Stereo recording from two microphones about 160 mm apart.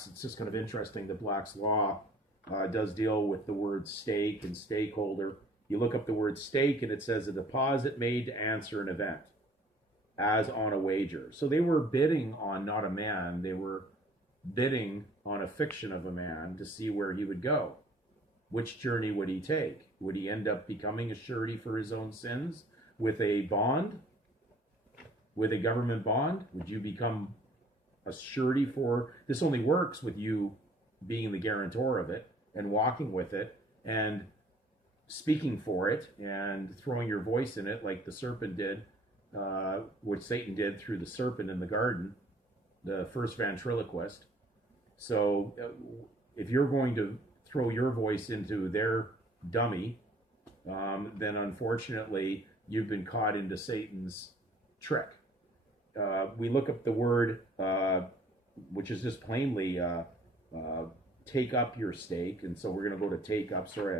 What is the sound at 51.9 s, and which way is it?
Speech, 20° left (ahead or behind).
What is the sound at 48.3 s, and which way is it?
Speech, 20° left (ahead or behind).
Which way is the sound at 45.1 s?
20° left (ahead or behind).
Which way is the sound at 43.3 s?
20° left (ahead or behind).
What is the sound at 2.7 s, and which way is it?
Speech, 25° left (ahead or behind).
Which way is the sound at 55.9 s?
20° left (ahead or behind).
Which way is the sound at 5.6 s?
20° left (ahead or behind).